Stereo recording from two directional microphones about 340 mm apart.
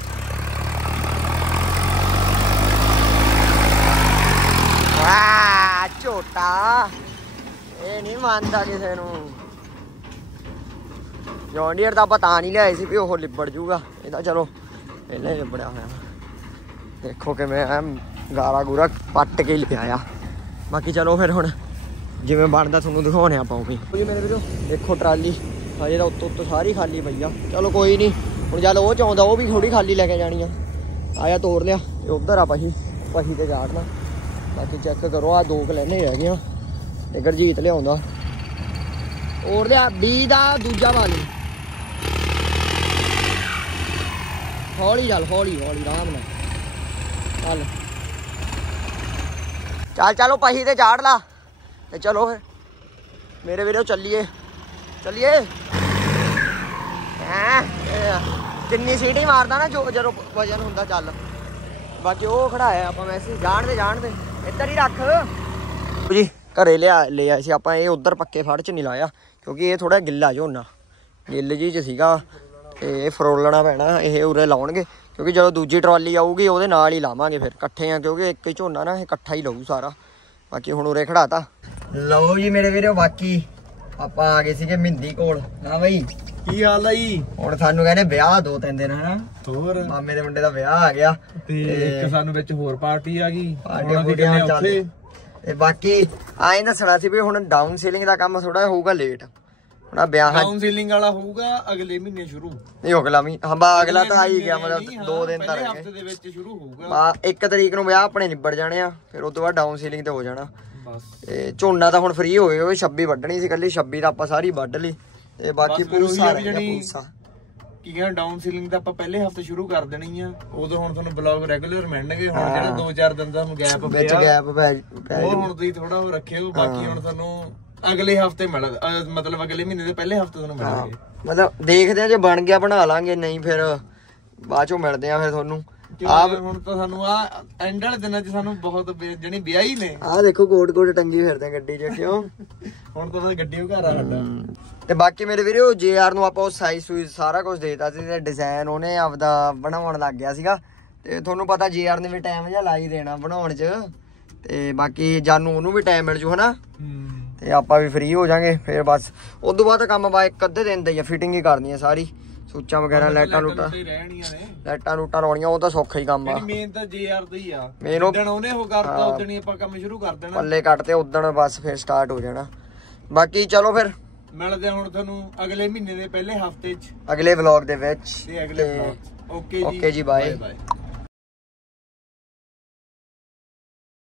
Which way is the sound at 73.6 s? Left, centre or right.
Right.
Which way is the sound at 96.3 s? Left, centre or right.
Centre.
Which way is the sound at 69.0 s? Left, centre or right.
Centre.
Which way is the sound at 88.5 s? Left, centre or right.
Right.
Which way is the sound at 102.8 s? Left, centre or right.
Centre.